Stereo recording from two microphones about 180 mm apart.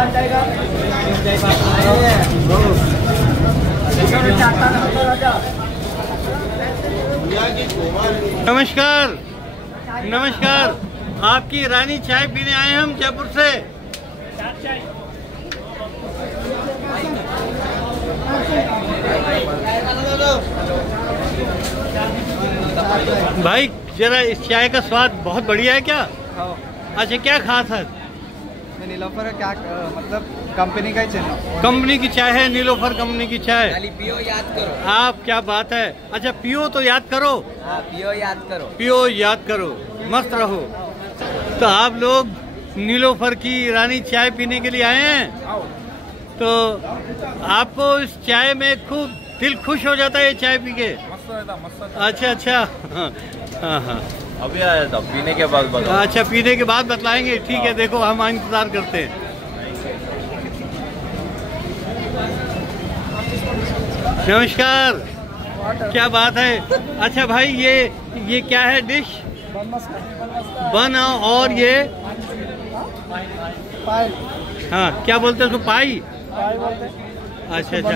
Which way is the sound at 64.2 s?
Centre (ahead or behind).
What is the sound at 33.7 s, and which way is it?
Speech, 60° right (ahead or behind).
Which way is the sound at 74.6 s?
5° right (ahead or behind).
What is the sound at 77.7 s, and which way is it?
Speech, centre (ahead or behind).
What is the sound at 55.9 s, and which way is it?
Speech, centre (ahead or behind).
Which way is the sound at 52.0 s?
5° right (ahead or behind).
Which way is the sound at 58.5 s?
5° right (ahead or behind).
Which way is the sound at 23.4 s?
Centre (ahead or behind).